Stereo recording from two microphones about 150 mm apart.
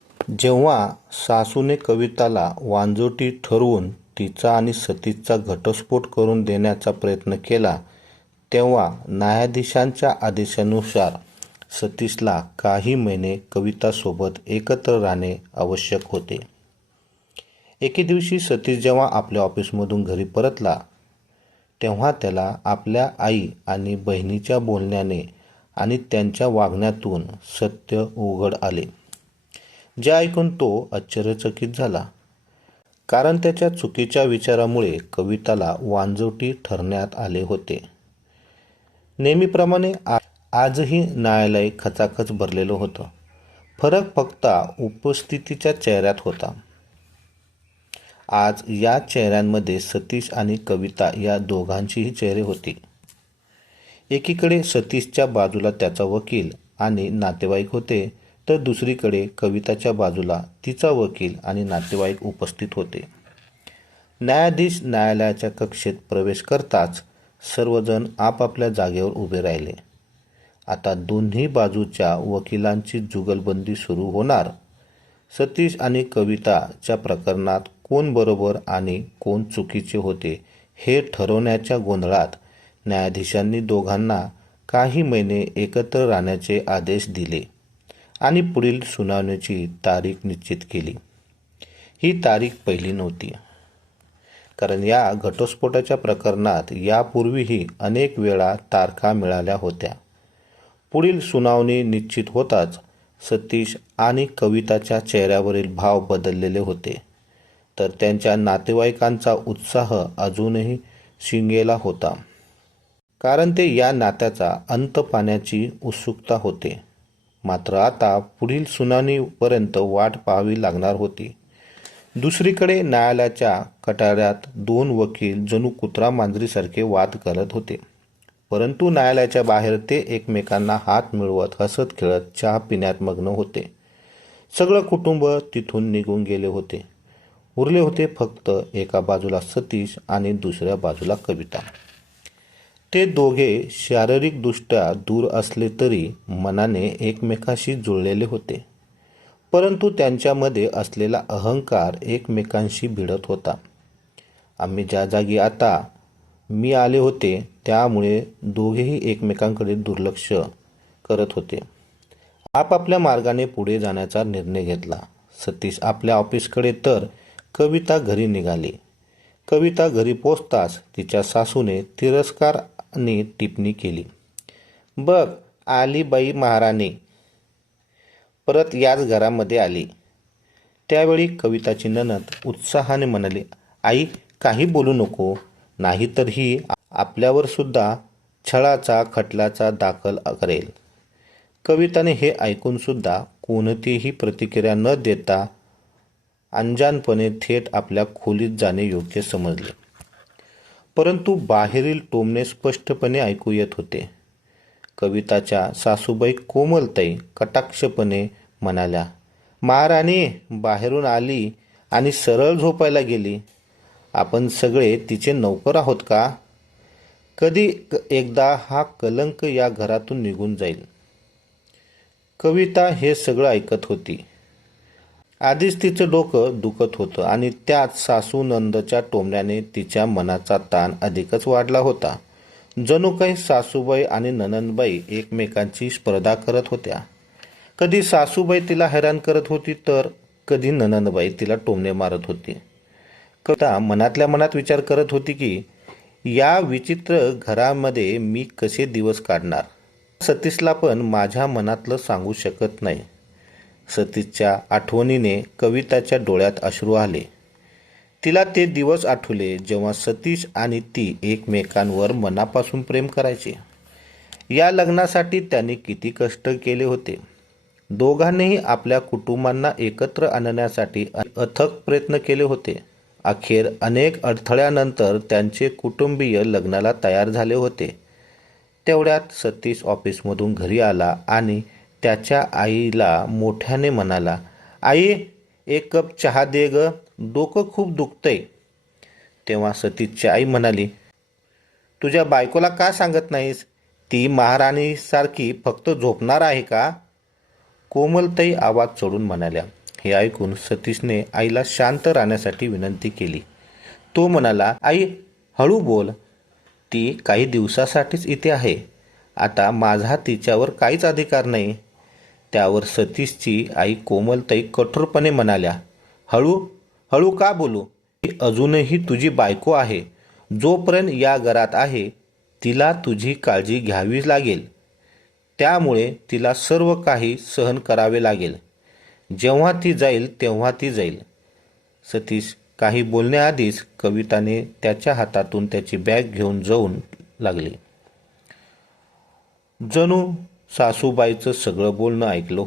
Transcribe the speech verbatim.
जेव्हा सासूने कविताला वांजोटी ठरवून तिचा आणि सतीचा घटस्फोट करून देण्याचा प्रयत्न केला तेव्हा न्यायाधीशांच्या आदेशानुसार सतीशला काही महिने कवितासोबत एकत्र राहणे आवश्यक होते. एके दिवशी सतीश जेव्हा आपल्या ऑफिसमधून घरी परतला तेव्हा त्याला आपल्या आई आणि बहिणीच्या बोलण्याने आणि त्यांच्या वागण्यातून सत्य उघड आले, जे ऐकून तो आश्चर्यचकित झाला. कारण त्याच्या चुकीच्या विचारामुळे कविताला वांजोटी ठरण्यात आले होते. नेहमीप्रमाणे आजही न्यायालय खचाखच भरलेलं होतं. फरक फक्त उपस्थितीच्या चेहऱ्यात होता. आज या चेहऱ्यांमध्ये सतीश आणि कविता या दोघांचीही चेहरे होती. एकीकडे सतीशच्या बाजूला त्याचा वकील आणि नातेवाईक होते, तर दुसरीकडे कविताच्या बाजूला तिचा वकील आणि नातेवाईक उपस्थित होते. न्यायाधीश न्यायालयाच्या कक्षेत प्रवेश करताच सर्वजण आपापल्या जागेवर उभे राहिले. आता दोन्ही बाजूच्या वकिलांची जुगलबंदी सुरू होणार. सतीश आणि कविताच्या प्रकरणात कोण बरोबर आणि कोण चुकीचे होते हे ठरवण्याच्या गोंधळात न्यायाधीशांनी दोघांना काही महिने एकत्र राहण्याचे आदेश दिले आणि पुढील सुनावणीची तारीख निश्चित केली. ही तारीख पहिली नव्हती, कारण या घटस्फोटाच्या प्रकरणात यापूर्वीही अनेक वेळा तारखा मिळाल्या होत्या. पुढील सुनावणी निश्चित होताच सतीश आणि कविताच्या चेहऱ्यावरील भाव बदललेले होते, तर त्यांच्या नातेवाईकांचा उत्साह अजूनही शिंगेला होता, कारण ते या नात्याचा अंत पाहण्याची उत्सुकता होते. मात्र आता पुढील सुनावणीपर्यंत वाट पाहावी लागणार होती. दुसरीकडे न्यायालयाच्या कटाऱ्यात दोन वकील जणू कुत्रा मांजरीसारखे वाद करत होते, परंतु न्यायालयाच्या बाहेर ते एकमेकांना हात मिळवत हसत खेळत चहा पिण्यात मग्न होते. सगळं कुटुंब तिथून निघून गेले होते. उरले होते फक्त एका बाजूला सतीश आणि दुसऱ्या बाजूला कविता. ते दोघे शारीरिकदृष्ट्या दूर असले तरी मनाने एकमेकांशी जुळलेले होते, परंतु त्यांच्यामध्ये असलेला अहंकार एकमेकांशी भिडत होता. आम्ही ज्या जागी आता मी आले होते त्यामुळे दोघेही एकमेकांकडे दुर्लक्ष करत होते. आपापल्या मार्गाने पुढे जाण्याचा निर्णय घेतला. सतीश आपल्या ऑफिसकडे तर कविता घरी निघाली. कविता घरी पोचताच तिच्या सासूने तिरस्काराने टिप्पणी केली, बघ आली बाई महाराणी. परत याच घरामध्ये आले. त्यावेळी कविताची नणंद उत्साहाने म्हणाली, आई काही बोलू नको, नाहीतर ही आपल्यावर सुद्धा छळाचा खटल्याचा दाखल करेल. कविताने हे ऐकून सुद्धा कोणतीही प्रतिक्रिया न देता अंजानपणे थेट आपल्या खोलीत जाणे योग्य समजले. परंतु बाहेरील टोमणे स्पष्टपणे ऐकू येत होते. कविताच्या सासूबाई कोमलताई कटाक्षपणे म्हणाल्या, महाराणी बाहेरून आली आणि सरळ झोपायला गेली. आपण सगळे तिचे नौकर आहोत का? कधी एकदा हा कलंक या घरातून निघून जाईल. कविता हे सगळं ऐकत होती. आधीच तिचं डोकं दुखत होतं आणि त्यात सासू नंदच्या टोमण्याने तिच्या मनाचा ताण अधिकच वाढला होता. जणू काही सासूबाई आणि ननंदबाई एकमेकांची स्पर्धा करत होत्या. कधी सासूबाई तिला हैराण करत होती तर कधी ननंदबाई तिला टोमणे मारत होती. कविता मनातल्या मनात विचार करत होती की या विचित्र घरामध्ये मी कसे दिवस काढणार. सतीशला पण माझ्या मनातलं सांगू शकत नाही. सतीशच्या आठवणीने कविताच्या डोळ्यात अश्रू आले. तिला ते दिवस आठवले जेव्हा सतीश आणि ती एकमेकांवर मनापासून प्रेम करायचे. या लग्नासाठी त्यांनी किती कष्ट केले होते. दोघांनीही आपल्या कुटुंबांना एकत्र आणण्यासाठी अथक प्रयत्न केले होते. अखेर अनेक अडथळ्यानंतर त्यांचे कुटुंबीय लग्नाला तयार झाले होते. तेवढ्यात सतीश ऑफिसमधून घरी आला आणि त्याच्या आईला मोठ्याने म्हणाला, आई एक कप चहा दे ग, डोकं खूप दुखतंय. तेव्हा सतीशची आई म्हणाली, तुझ्या बायकोला का सांगत नाहीस? ती महाराणीसारखी फक्त झोपणार आहे का? कोमलताई आवाज चढून म्हणाल्या. हे ऐकून सतीशने आईला शांत राहण्यासाठी विनंती केली. तो म्हणाला, आई हळू बोल, ती काही दिवसासाठीच इथे आहे. आता माझा तिच्यावर काहीच अधिकार नाही. त्यावर सतीशची आई कोमलताई कठोरपणे म्हणाल्या, हळू हळू का बोलू? ती अजूनही तुझी बायको आहे. जोपर्यंत या घरात आहे तिला तुझी काळजी घ्यावी लागेल. त्यामुळे तिला सर्व काही सहन करावे लागेल. जेव्हा ती जाईल तेव्हा ती जाईल. सतीश काही बोलण्याआधीच कविताने त्याच्या हातातून त्याची बॅग घेऊन जाऊन लागली. जणू सासूबाईचं सगळं बोलणं ऐकलं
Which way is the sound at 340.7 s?
50° left (ahead or behind).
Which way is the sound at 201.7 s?
55° left (ahead or behind).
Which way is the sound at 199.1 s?
45° left (ahead or behind).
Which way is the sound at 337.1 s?
60° left (ahead or behind).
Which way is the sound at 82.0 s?
60° left (ahead or behind).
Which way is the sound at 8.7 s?
50° left (ahead or behind).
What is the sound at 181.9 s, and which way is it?
Speech, 40° left (ahead or behind).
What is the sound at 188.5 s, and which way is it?
Speech, 50° left (ahead or behind).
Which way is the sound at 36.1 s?
50° left (ahead or behind).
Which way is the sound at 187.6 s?
25° left (ahead or behind).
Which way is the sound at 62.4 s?
60° left (ahead or behind).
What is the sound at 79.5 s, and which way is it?
Speech, 55° left (ahead or behind).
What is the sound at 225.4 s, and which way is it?
Speech, 50° left (ahead or behind).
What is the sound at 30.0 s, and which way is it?
Speech, 55° left (ahead or behind).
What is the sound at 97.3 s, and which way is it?
Speech, 55° left (ahead or behind).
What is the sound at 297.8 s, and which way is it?
Speech, 30° left (ahead or behind).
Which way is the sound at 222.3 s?
50° left (ahead or behind).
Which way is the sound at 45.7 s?
55° left (ahead or behind).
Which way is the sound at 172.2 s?
30° left (ahead or behind).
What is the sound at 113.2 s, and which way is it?
Speech, 60° left (ahead or behind).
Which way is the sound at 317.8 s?
10° left (ahead or behind).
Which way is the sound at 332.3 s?
40° left (ahead or behind).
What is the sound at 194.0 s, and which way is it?
Speech, 50° left (ahead or behind).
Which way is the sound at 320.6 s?
55° left (ahead or behind).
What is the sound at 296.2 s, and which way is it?
Speech, 50° left (ahead or behind).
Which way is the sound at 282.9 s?
55° left (ahead or behind).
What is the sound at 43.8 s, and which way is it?
Speech, 50° left (ahead or behind).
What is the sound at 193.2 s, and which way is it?
Speech, 30° left (ahead or behind).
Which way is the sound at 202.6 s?
50° left (ahead or behind).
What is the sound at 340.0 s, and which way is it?
Speech, 30° left (ahead or behind).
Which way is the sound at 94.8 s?
55° left (ahead or behind).